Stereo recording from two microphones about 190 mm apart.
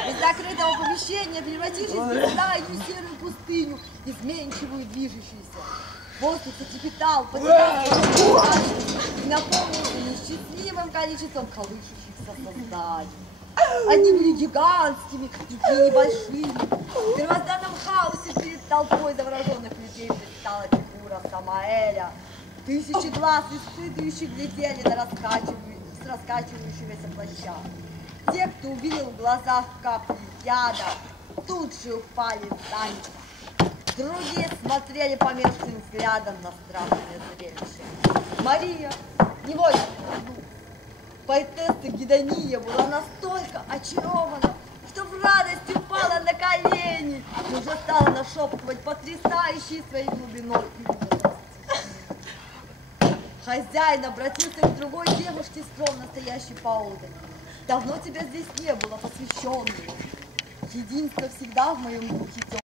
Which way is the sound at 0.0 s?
25° right (ahead or behind).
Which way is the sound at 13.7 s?
25° right (ahead or behind).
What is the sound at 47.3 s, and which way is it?
Speech, 25° right (ahead or behind).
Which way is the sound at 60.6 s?
Centre (ahead or behind).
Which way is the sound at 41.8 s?
5° right (ahead or behind).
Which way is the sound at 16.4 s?
25° right (ahead or behind).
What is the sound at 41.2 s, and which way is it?
Speech, centre (ahead or behind).